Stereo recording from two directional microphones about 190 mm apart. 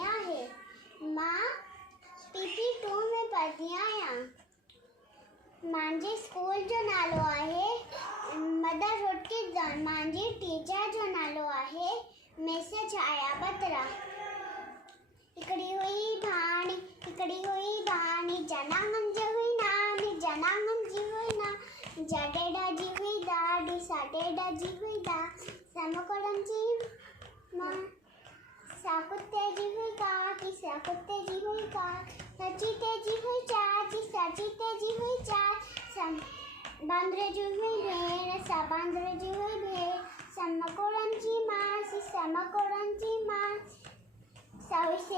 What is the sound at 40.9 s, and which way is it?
Child singing, 15° left (ahead or behind).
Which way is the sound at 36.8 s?
15° left (ahead or behind).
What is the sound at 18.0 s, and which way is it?
Child singing, 15° left (ahead or behind).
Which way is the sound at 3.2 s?
15° left (ahead or behind).